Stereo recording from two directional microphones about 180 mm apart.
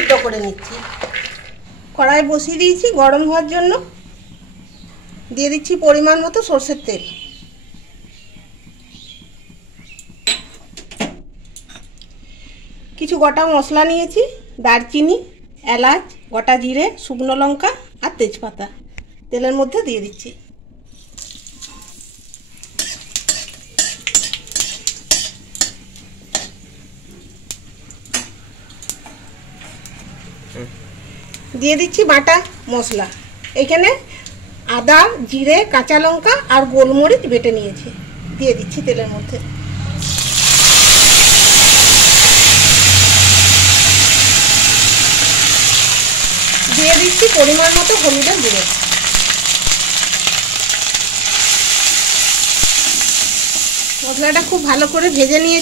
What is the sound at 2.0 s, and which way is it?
A woman's voice, 55° right (ahead or behind).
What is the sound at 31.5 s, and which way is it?
A woman's voice, 45° right (ahead or behind).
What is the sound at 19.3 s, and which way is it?
A woman's voice, 35° right (ahead or behind).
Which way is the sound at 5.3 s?
50° right (ahead or behind).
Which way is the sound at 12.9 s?
45° right (ahead or behind).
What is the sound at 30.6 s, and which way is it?
Speech, centre (ahead or behind).